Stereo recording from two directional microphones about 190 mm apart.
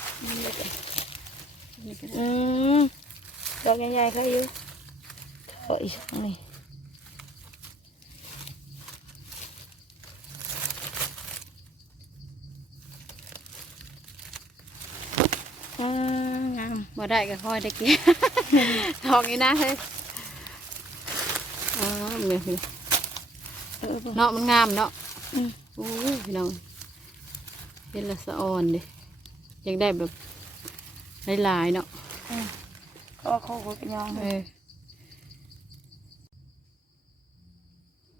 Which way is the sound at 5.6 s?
30° left (ahead or behind).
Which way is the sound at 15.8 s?
30° left (ahead or behind).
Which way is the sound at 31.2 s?
Centre (ahead or behind).